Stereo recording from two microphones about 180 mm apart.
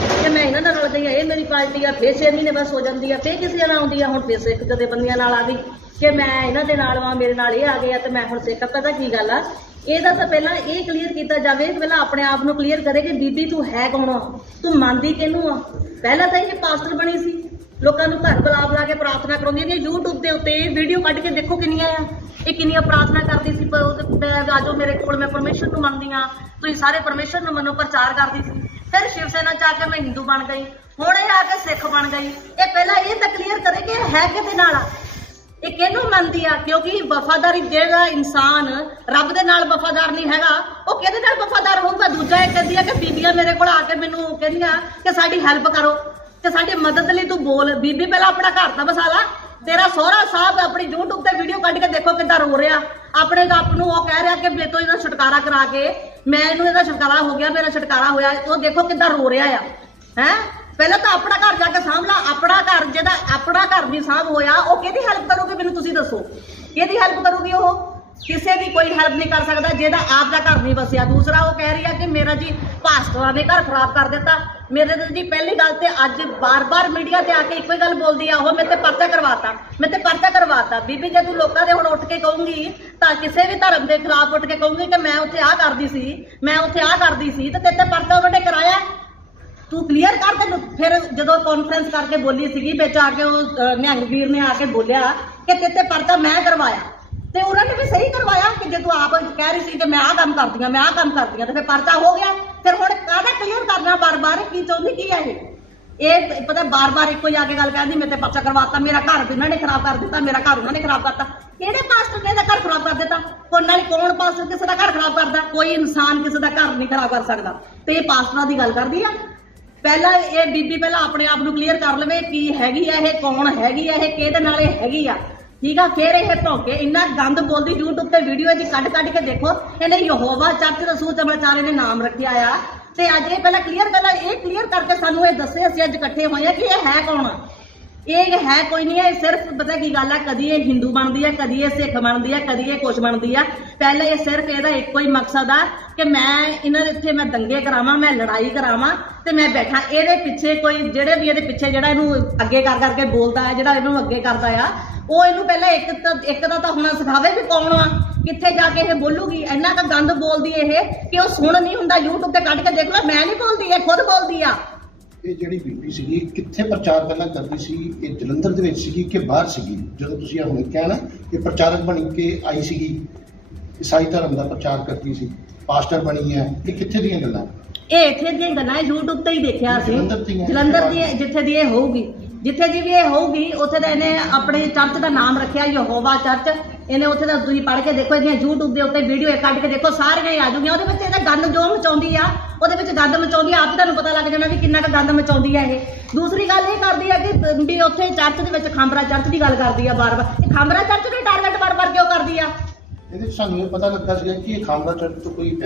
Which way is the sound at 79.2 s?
10° left (ahead or behind).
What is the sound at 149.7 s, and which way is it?
A woman's voice, 10° left (ahead or behind).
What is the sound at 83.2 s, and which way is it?
A woman's voice, 10° left (ahead or behind).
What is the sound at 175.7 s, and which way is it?
A man's voice, 40° left (ahead or behind).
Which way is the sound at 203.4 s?
40° left (ahead or behind).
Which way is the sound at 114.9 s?
10° left (ahead or behind).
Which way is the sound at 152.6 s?
15° left (ahead or behind).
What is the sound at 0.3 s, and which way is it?
A woman's voice, 10° left (ahead or behind).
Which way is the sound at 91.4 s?
10° left (ahead or behind).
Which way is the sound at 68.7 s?
10° left (ahead or behind).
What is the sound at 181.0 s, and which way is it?
A woman's voice, 10° left (ahead or behind).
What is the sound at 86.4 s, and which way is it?
A woman's voice, 5° left (ahead or behind).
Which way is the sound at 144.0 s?
10° left (ahead or behind).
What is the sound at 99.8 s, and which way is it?
A man's voice, 15° left (ahead or behind).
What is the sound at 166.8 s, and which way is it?
A man's voice, 45° left (ahead or behind).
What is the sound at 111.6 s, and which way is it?
A man's voice, 10° left (ahead or behind).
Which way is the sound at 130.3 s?
15° left (ahead or behind).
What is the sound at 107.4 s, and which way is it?
A man's voice, 15° left (ahead or behind).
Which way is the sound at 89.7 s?
10° left (ahead or behind).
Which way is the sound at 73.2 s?
10° left (ahead or behind).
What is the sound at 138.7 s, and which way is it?
A woman's voice, 10° left (ahead or behind).